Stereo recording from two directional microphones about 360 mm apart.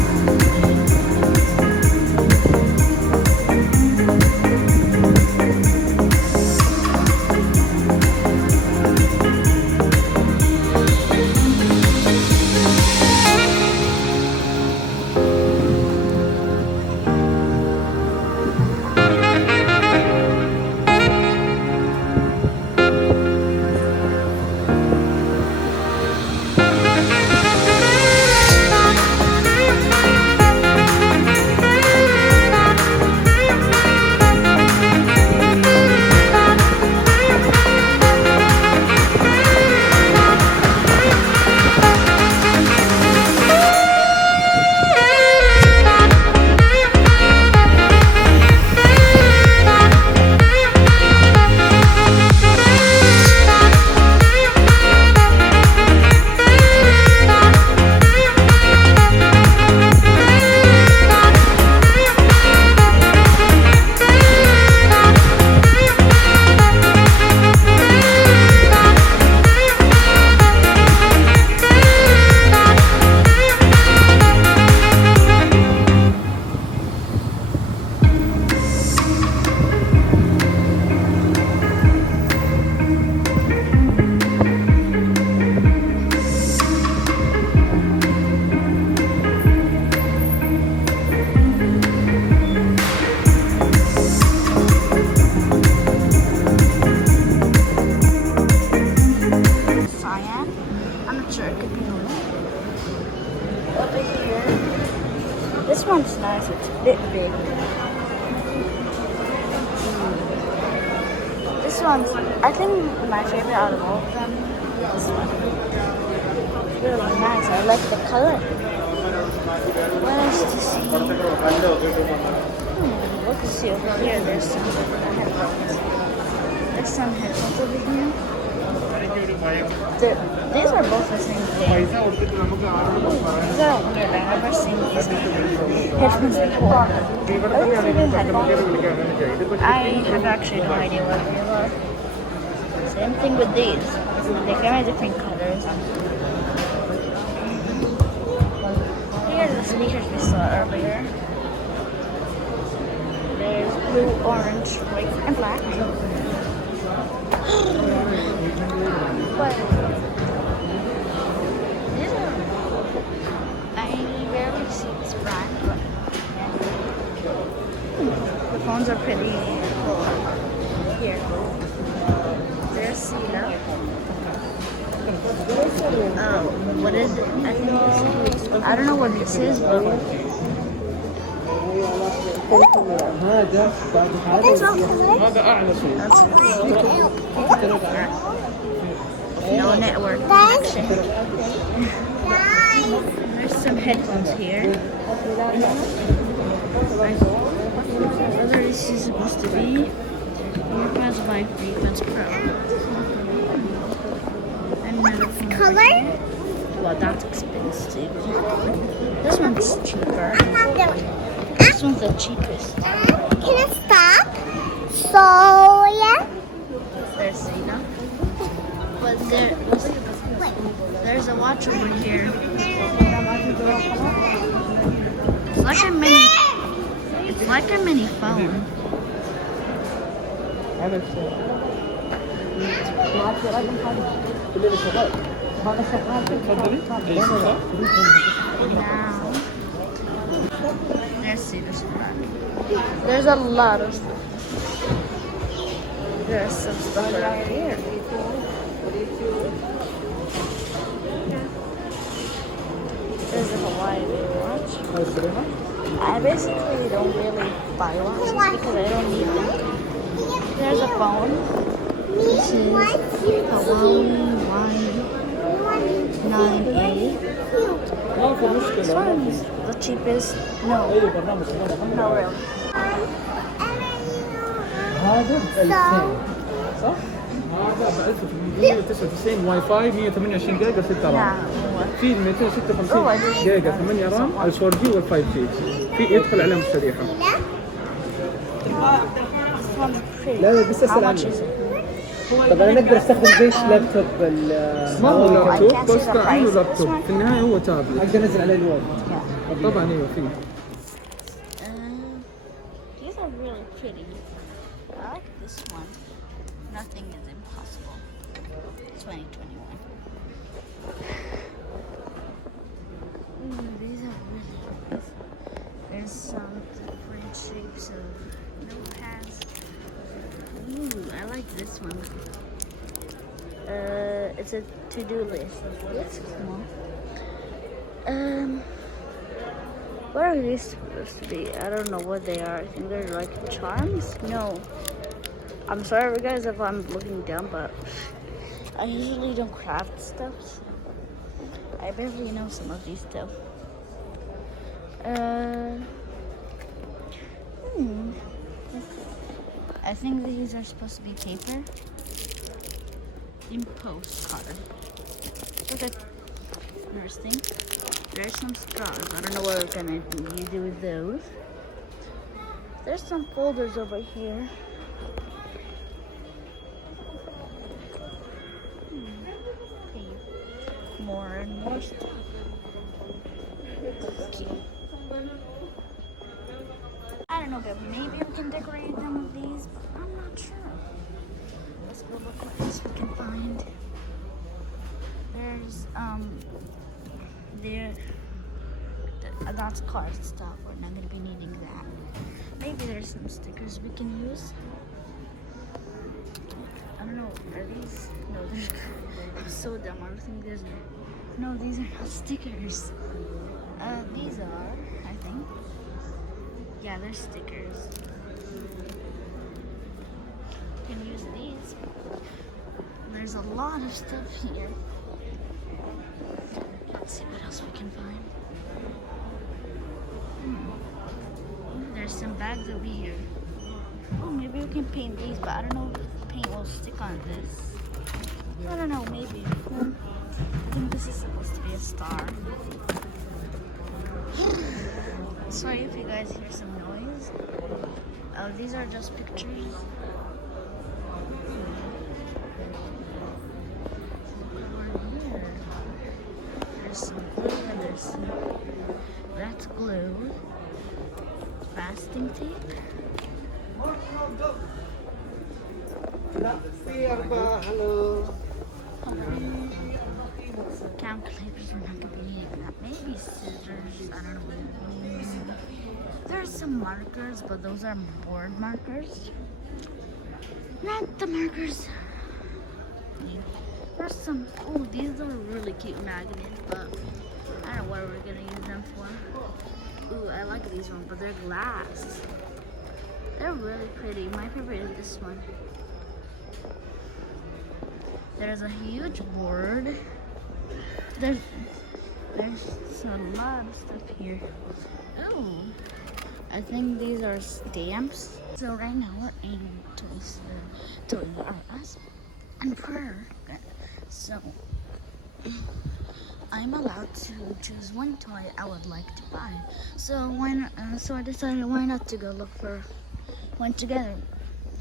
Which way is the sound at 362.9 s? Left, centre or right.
Centre.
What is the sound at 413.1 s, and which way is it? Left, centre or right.
Speech, centre.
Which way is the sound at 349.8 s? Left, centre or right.
Centre.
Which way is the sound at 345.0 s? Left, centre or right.
Centre.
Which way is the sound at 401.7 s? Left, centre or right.
Centre.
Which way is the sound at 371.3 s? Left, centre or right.
Centre.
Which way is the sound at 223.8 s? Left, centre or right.
Centre.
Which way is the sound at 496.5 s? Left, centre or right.
Centre.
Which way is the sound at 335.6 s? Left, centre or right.
Centre.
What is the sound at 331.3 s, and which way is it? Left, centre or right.
Speech, right.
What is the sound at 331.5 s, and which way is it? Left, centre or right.
Speech, centre.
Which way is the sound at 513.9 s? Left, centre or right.
Centre.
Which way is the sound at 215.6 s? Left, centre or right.
Centre.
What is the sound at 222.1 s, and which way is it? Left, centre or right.
Music, centre.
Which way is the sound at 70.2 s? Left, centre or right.
Centre.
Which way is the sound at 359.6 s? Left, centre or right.
Centre.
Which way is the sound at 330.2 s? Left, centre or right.
Centre.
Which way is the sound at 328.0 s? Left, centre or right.
Centre.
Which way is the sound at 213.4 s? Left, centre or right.
Centre.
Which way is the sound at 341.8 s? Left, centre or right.
Centre.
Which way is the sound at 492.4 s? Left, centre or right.
Centre.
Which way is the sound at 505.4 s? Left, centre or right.
Centre.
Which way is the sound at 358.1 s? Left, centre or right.
Centre.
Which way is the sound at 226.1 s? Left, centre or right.
Centre.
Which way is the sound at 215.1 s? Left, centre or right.
Centre.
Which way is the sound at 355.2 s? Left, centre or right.
Right.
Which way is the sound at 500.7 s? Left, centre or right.
Centre.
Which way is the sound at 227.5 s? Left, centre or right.
Centre.